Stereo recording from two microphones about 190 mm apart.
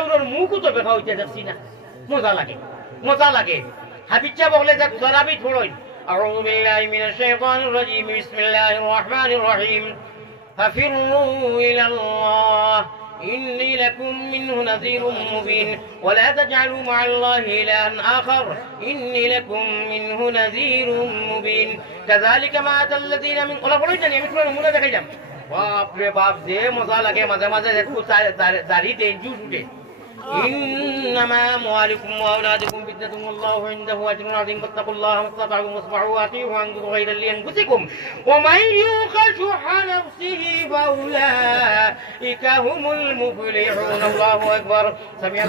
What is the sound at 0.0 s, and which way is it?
A woman's voice, 20° left (ahead or behind).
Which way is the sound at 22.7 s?
20° left (ahead or behind).